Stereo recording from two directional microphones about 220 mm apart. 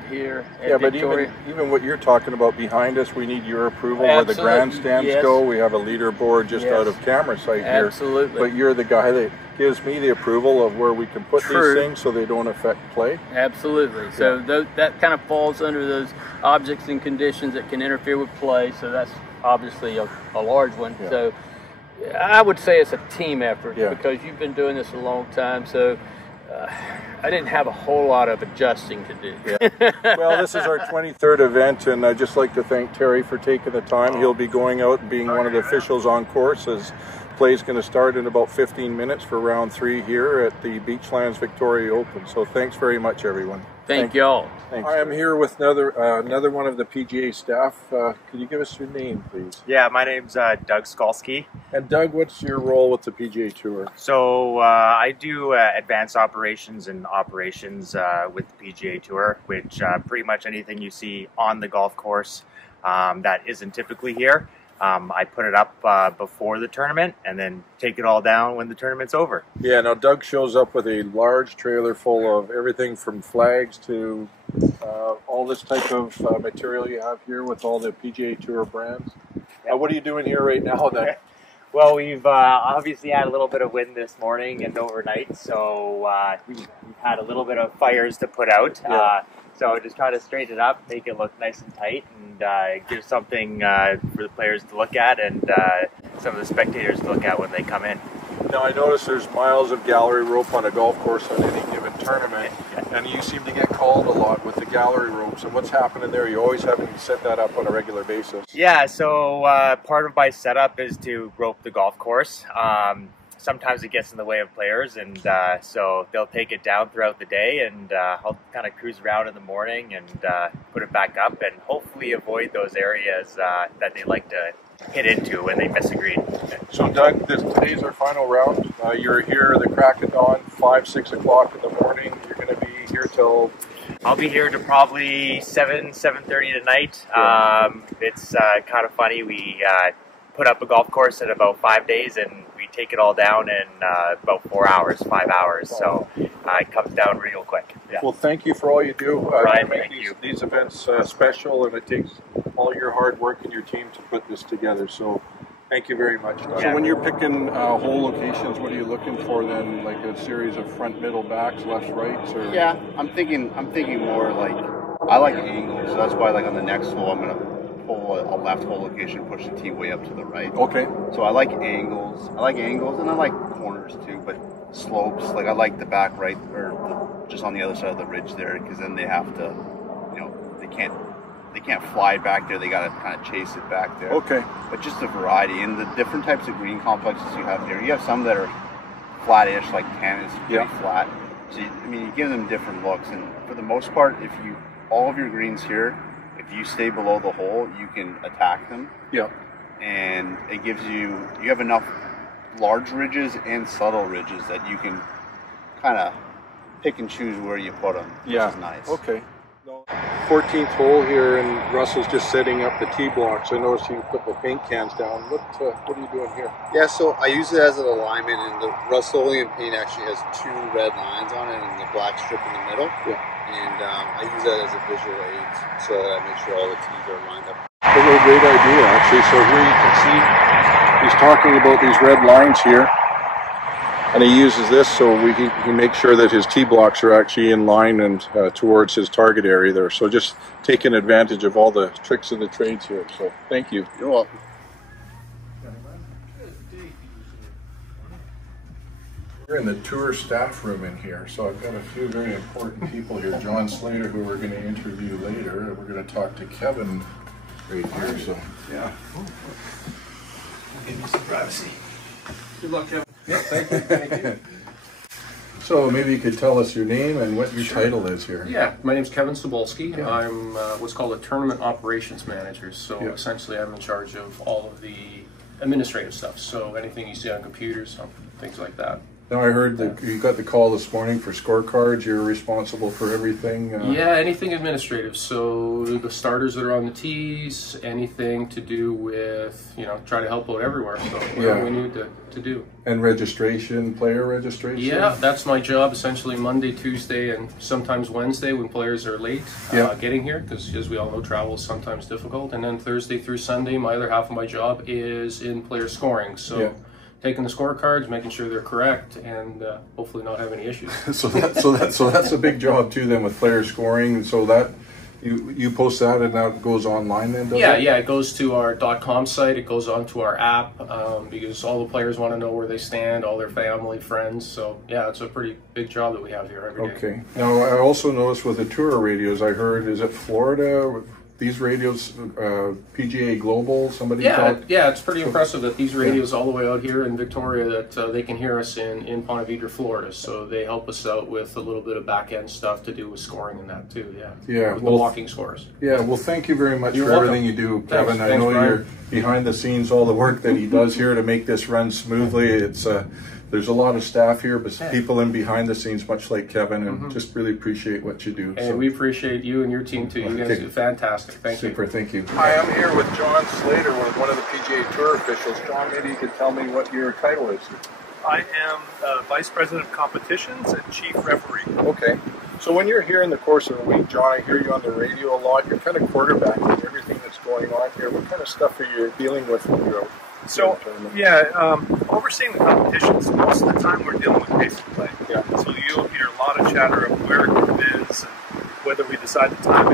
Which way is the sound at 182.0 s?
Centre (ahead or behind).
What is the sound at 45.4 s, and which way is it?
Speech, centre (ahead or behind).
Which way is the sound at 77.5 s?
Centre (ahead or behind).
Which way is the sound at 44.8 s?
15° right (ahead or behind).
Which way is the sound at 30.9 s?
15° right (ahead or behind).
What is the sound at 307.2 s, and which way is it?
Speech, 25° left (ahead or behind).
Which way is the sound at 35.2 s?
5° right (ahead or behind).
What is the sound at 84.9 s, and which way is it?
Speech, 15° left (ahead or behind).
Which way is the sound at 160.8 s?
15° right (ahead or behind).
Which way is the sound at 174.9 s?
20° left (ahead or behind).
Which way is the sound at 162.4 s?
Centre (ahead or behind).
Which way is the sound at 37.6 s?
10° right (ahead or behind).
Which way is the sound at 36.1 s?
15° right (ahead or behind).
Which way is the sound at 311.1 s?
15° right (ahead or behind).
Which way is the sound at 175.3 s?
Centre (ahead or behind).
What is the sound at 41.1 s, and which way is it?
Speech, 10° right (ahead or behind).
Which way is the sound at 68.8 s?
Centre (ahead or behind).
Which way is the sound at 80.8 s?
Centre (ahead or behind).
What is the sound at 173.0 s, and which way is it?
Speech, centre (ahead or behind).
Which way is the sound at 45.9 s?
5° right (ahead or behind).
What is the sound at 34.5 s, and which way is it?
Speech, 15° right (ahead or behind).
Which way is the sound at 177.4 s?
Centre (ahead or behind).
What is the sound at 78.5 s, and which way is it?
Speech, 15° right (ahead or behind).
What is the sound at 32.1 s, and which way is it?
Speech, centre (ahead or behind).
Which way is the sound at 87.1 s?
5° left (ahead or behind).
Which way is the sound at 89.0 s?
Centre (ahead or behind).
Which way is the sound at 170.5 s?
15° right (ahead or behind).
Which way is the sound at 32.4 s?
10° right (ahead or behind).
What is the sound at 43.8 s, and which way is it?
Speech, centre (ahead or behind).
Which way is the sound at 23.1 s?
Centre (ahead or behind).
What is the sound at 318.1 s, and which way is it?
Speech, 25° left (ahead or behind).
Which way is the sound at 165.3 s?
50° left (ahead or behind).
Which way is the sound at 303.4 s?
25° left (ahead or behind).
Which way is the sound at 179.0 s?
Centre (ahead or behind).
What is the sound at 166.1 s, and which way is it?
Speech, centre (ahead or behind).